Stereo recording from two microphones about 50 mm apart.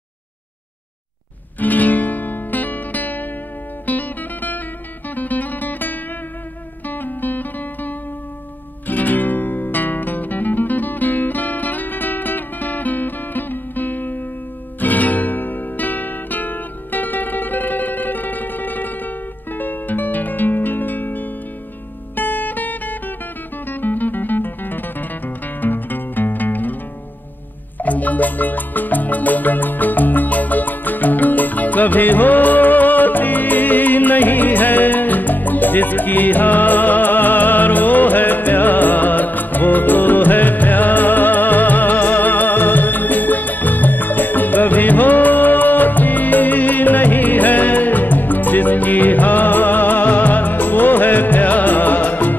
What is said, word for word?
कभी होती नहीं है जिसकी हार वो है प्यार, वो तो है प्यार। कभी होती नहीं है जिसकी हार वो है प्यार,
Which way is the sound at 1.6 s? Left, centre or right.
Left.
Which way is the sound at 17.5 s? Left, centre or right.
Left.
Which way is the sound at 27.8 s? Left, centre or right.
Left.